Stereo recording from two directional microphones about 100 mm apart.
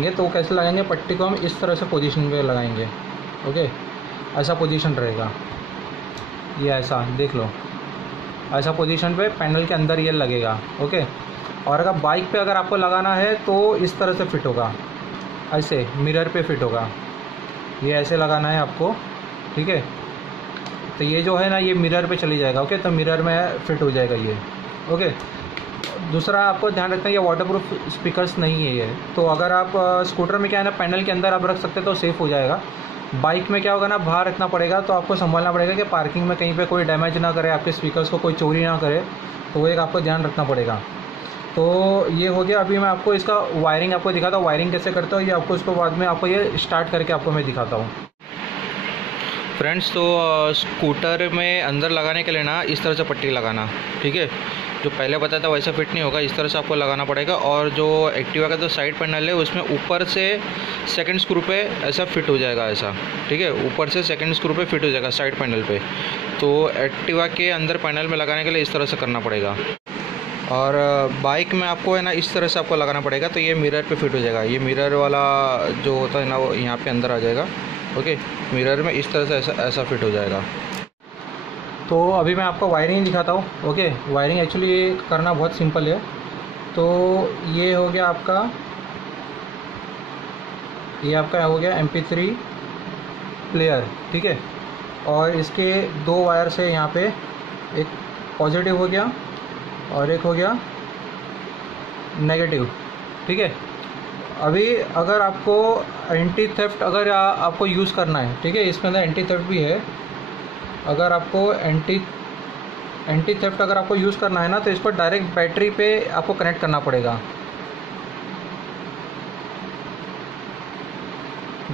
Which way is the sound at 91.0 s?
50° left (ahead or behind).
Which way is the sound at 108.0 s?
40° left (ahead or behind).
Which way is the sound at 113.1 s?
60° left (ahead or behind).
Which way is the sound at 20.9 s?
30° left (ahead or behind).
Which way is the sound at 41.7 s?
35° left (ahead or behind).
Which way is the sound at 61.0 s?
5° left (ahead or behind).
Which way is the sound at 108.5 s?
60° left (ahead or behind).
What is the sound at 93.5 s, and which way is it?
Speech, 30° left (ahead or behind).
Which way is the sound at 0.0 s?
40° left (ahead or behind).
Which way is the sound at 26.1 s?
30° left (ahead or behind).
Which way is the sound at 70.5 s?
10° left (ahead or behind).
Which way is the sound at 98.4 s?
35° left (ahead or behind).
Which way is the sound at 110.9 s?
60° left (ahead or behind).